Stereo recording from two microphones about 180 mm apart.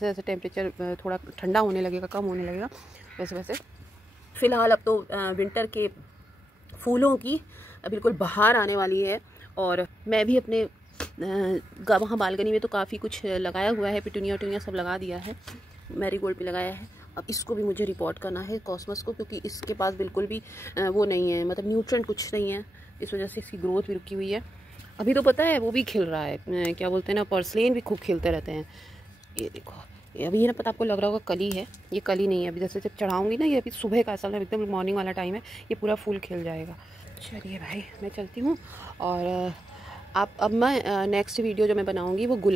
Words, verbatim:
जैसे टेम्परेचर थोड़ा ठंडा होने लगेगा, कम होने लगेगा, वैसे वैसे फ़िलहाल अब तो विंटर के फूलों की बिल्कुल बहार आने वाली है। और मैं भी अपने वहाँ बालकनी में तो काफ़ी कुछ लगाया हुआ है, पिटूनिया वटूनिया सब लगा दिया है, मैरीगोल्ड भी लगाया है। अब इसको भी मुझे रिपोर्ट करना है कॉस्मस को, क्योंकि इसके पास बिल्कुल भी वो नहीं है, मतलब न्यूट्रिएंट कुछ नहीं है, इस वजह से इसकी ग्रोथ भी रुकी हुई है। अभी तो पता है वो भी खिल रहा है, क्या बोलते हैं ना, पर्सलेन भी खूब खिलते रहते हैं। ये देखो, अभी ये ना पता आपको लग रहा होगा कली है, ये कली नहीं है। अभी जैसे जब चढ़ाऊँगी ना, ये अभी सुबह का असल में एकदम मॉर्निंग वाला टाइम है, ये पूरा फूल खिल जाएगा। चलिए भाई मैं चलती हूँ, और आप अब मैं नेक्स्ट वीडियो जो मैं बनाऊँगी वो गुलाब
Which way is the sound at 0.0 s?
Centre (ahead or behind).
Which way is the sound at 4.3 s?
10° left (ahead or behind).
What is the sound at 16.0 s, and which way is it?
Speech, 10° left (ahead or behind).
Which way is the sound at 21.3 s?
20° left (ahead or behind).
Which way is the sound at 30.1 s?
10° left (ahead or behind).